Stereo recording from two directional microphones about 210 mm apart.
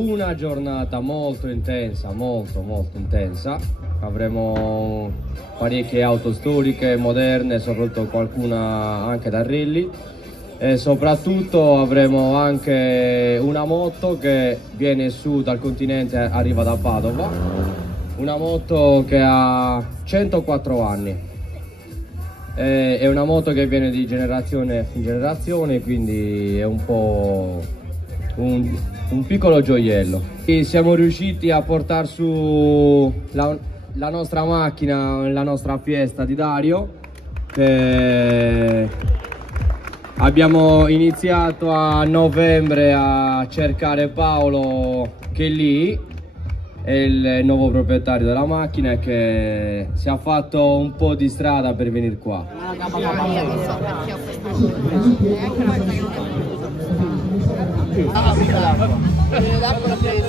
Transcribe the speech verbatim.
Una giornata molto intensa, molto molto intensa. Avremo parecchie auto storiche, moderne, soprattutto qualcuna anche da rally. E soprattutto avremo anche una moto che viene su dal continente, arriva da Padova. Una moto che ha centoquattro anni. È una moto che viene di generazione in generazione, quindi è un po' un, un piccolo gioiello. E siamo riusciti a portare su la, la nostra macchina, la nostra Fiesta di Dario, che abbiamo iniziato a novembre a cercare Paolo, che lì è il nuovo proprietario della macchina, che si è fatto un po' di strada per venire qua.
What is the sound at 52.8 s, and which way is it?
Speech, centre (ahead or behind).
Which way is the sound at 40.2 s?
Centre (ahead or behind).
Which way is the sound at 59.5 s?
30° left (ahead or behind).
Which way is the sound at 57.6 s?
Centre (ahead or behind).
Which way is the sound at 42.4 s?
50° left (ahead or behind).